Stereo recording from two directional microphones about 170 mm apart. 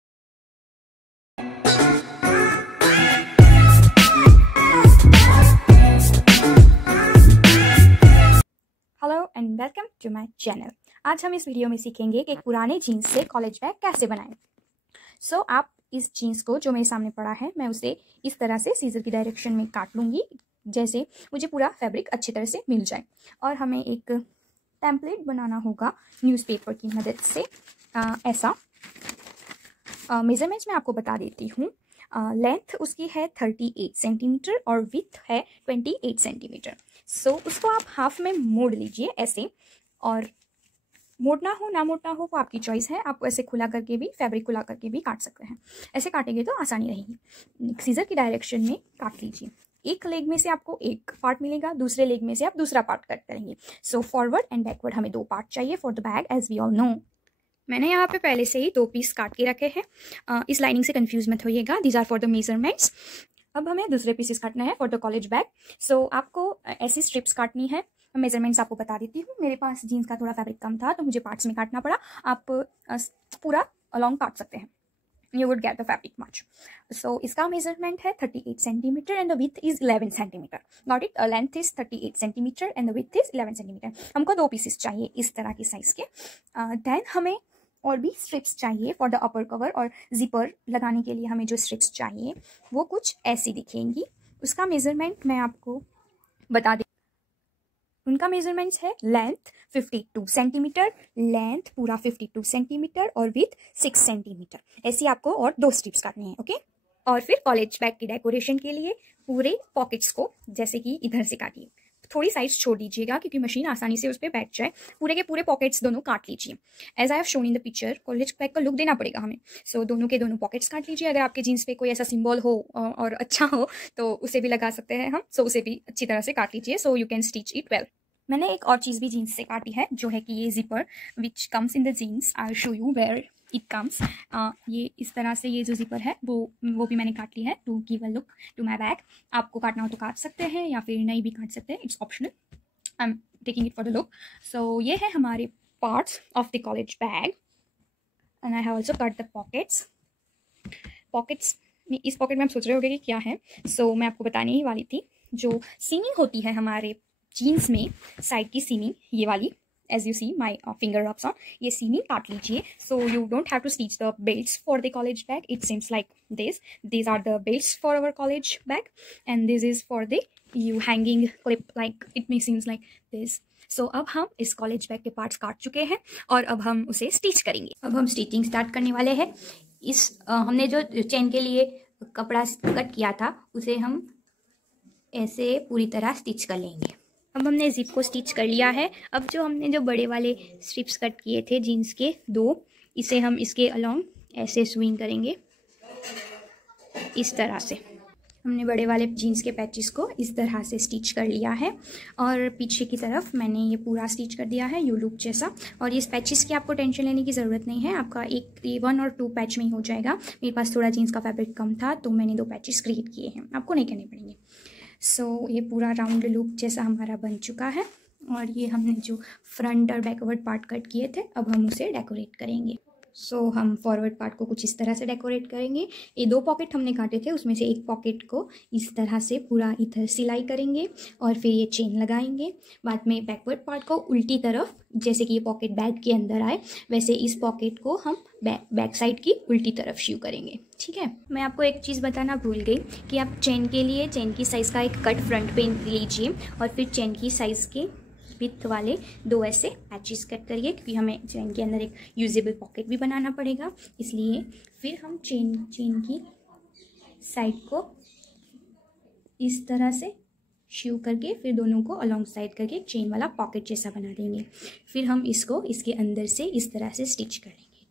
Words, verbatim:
Hello and welcome to my channel. आज हम इस वीडियो में सीखेंगे कि एक पुराने जीन्स से कॉलेज बैग कैसे बनाएं। सो so, आप इस जीन्स को जो मेरे सामने पड़ा है मैं उसे इस तरह से सीजर की डायरेक्शन में काट लूँगी जैसे मुझे पूरा फैब्रिक अच्छी तरह से मिल जाए। और हमें एक टेम्पलेट बनाना होगा न्यूज़पेपर की मदद से। आ, ऐसा मेजरमेंट्स मैं आपको बता देती हूँ। लेंथ उसकी है अड़तीस सेंटीमीटर और विड्थ है अट्ठाईस सेंटीमीटर। सो so, उसको आप हाफ में मोड़ लीजिए ऐसे, और मोड़ना हो ना मोड़ना हो वो आपकी चॉइस है। आप ऐसे खुला करके भी, फैब्रिक खुला करके भी काट सकते हैं। ऐसे काटेंगे तो आसानी रहेगी। सीजर की डायरेक्शन में काट लीजिए। एक लेग में से आपको एक पार्ट मिलेगा, दूसरे लेग में से आप दूसरा पार्ट कट करेंगे। सो फॉरवर्ड एंड बैकवर्ड हमें दो पार्ट चाहिए for the bag as we all know. मैंने यहाँ पे पहले से ही दो पीस काट के रखे हैं। इस लाइनिंग से कंफ्यूज मत होइएगा, these are for the measurements. अब हमें दूसरे पीसेस काटना है फॉर द कॉलेज बैग। सो आपको ऐसी स्ट्रिप्स काटनी है। मेजरमेंट्स आपको बता देती हूँ। मेरे पास जीन्स का थोड़ा फैब्रिक कम था तो मुझे पार्ट्स में काटना पड़ा। आप पूरा अलॉन्ग काट सकते हैं, you would get the fabric much. So इसका measurement है अड़तीस centimetre and the width is eleven centimetre. Got it? Length is अड़तीस centimetre and the width is eleven centimetre. हमको दो पीसेस चाहिए इस तरह की साइज के। देन uh, हमें और भी स्ट्रिप्स चाहिए फॉर द अपर कवर, और जिपर लगाने के लिए हमें जो स्ट्रिप्स चाहिए वो कुछ ऐसी दिखेंगी। उसका मेजरमेंट मैं आपको बता दें। उनका मेजरमेंट्स है लेंथ बावन सेंटीमीटर, लेंथ पूरा बावन सेंटीमीटर और विड्थ छह सेंटीमीटर। ऐसी आपको और दो स्ट्रिप्स काटनी है, ओके। और फिर कॉलेज बैग की डेकोरेशन के लिए पूरे पॉकेट्स को जैसे कि इधर से काटिए। थोड़ी साइज छोड़ दीजिएगा क्योंकि मशीन आसानी से उस पर बैठ जाए। पूरे के पूरे पॉकेट्स दोनों काट लीजिए as I have shown in the picture. College bag का लुक देना पड़ेगा हमें। सो so, दोनों के दोनों पॉकेट्स काट लीजिए। अगर आपके जीन्स पे कोई ऐसा सिंबल हो और अच्छा हो तो उसे भी लगा सकते हैं हम। सो so, उसे भी अच्छी तरह से काट लीजिए so you can stitch it well. मैंने एक और चीज़ भी जीन्स से काटी है जो है कि ये zipper which comes in the jeans. I show you where it comes. ये इस तरह से ये जो जिपर है वो वो भी मैंने काट ली है to give a look to my bag. आपको काटना हो तो काट सकते हैं या फिर नहीं भी काट सकते हैं, it's optional. I am taking it for the look. सो ये है हमारे parts of the college bag and I have also cut the pockets. Pockets इस पॉकेट में आप सोच रहे होंगे कि क्या है। सो so, मैं आपको बताने ही वाली थी। जो सीमिंग होती है हमारे जीन्स में, साइड की सीमिंग ये वाली, as you see my finger rubs on, ये सीमिंग काट लीजिए। So you don't have to stitch the belts for the college bag. It seems like this these are the belts for our college bag and this is for the you hanging clip, like it may seems like this. सो अब हम इस college bag के parts काट चुके हैं और अब हम उसे स्टिच करेंगे। अब हम स्टिचिंग स्टार्ट करने वाले हैं। इस uh, हमने जो चेन के लिए कपड़ा कट किया था उसे हम ऐसे पूरी तरह स्टिच कर लेंगे। अब हमने जिप को स्टिच कर लिया है। अब जो हमने जो बड़े वाले स्ट्रिप्स कट किए थे जीन्स के दो, इसे हम इसके अलोंग ऐसे स्विंग करेंगे इस तरह से। हमने बड़े वाले जीन्स के पैचेस को इस तरह से स्टिच कर लिया है और पीछे की तरफ मैंने ये पूरा स्टिच कर दिया है यू लुक जैसा। और इस पैचेस की आपको टेंशन लेने की ज़रूरत नहीं है, आपका एक वन और टू पैच में ही हो जाएगा। मेरे पास थोड़ा जीन्स का फैब्रिक कम था तो मैंने दो पैचेस क्रिएट किए हैं, आपको नहीं करने पड़ेंगे। सो so, ये पूरा राउंड लुक जैसा हमारा बन चुका है और ये हमने जो फ्रंट और बैकवर्ड पार्ट कट किए थे अब हम उसे डेकोरेट करेंगे। सो so, हम फॉरवर्ड पार्ट को कुछ इस तरह से डेकोरेट करेंगे। ये दो पॉकेट हमने काटे थे उसमें से एक पॉकेट को इस तरह से पूरा इधर सिलाई करेंगे और फिर ये चेन लगाएंगे। बाद में बैकवर्ड पार्ट को उल्टी तरफ, जैसे कि ये पॉकेट बैग के अंदर आए वैसे इस पॉकेट को हम बैक बैक साइड की उल्टी तरफ शू करेंगे, ठीक है। मैं आपको एक चीज़ बताना भूल गई कि आप चेन के लिए चेन की साइज़ का एक कट फ्रंट पे लीजिए और फिर चेन की साइज़ के विथ वाले दो ऐसे पैचेस कट करिए क्योंकि हमें चेन के अंदर एक यूजेबल पॉकेट भी बनाना पड़ेगा। इसलिए फिर हम चेन चेन की साइड को इस तरह से शू करके फिर दोनों को अलॉन्ग साइड करके चेन वाला पॉकेट जैसा बना देंगे। फिर हम इसको इसके अंदर से इस तरह से स्टिच कर लेंगे,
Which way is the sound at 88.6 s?
10° right (ahead or behind).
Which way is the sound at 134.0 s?
10° right (ahead or behind).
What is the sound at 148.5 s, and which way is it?
A woman's voice, centre (ahead or behind).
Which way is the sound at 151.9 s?
5° right (ahead or behind).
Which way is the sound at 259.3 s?
10° left (ahead or behind).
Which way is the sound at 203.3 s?
Centre (ahead or behind).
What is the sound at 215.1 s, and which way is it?
A woman's voice, centre (ahead or behind).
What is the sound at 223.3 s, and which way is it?
A woman's voice, centre (ahead or behind).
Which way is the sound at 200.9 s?
Centre (ahead or behind).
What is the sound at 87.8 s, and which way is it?
A woman's voice, 30° right (ahead or behind).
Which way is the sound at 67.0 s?
10° right (ahead or behind).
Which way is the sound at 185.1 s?
Centre (ahead or behind).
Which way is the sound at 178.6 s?
Centre (ahead or behind).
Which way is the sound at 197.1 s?
5° right (ahead or behind).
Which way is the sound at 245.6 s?
Centre (ahead or behind).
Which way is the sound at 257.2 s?
10° left (ahead or behind).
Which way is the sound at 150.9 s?
Centre (ahead or behind).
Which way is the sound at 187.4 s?
10° left (ahead or behind).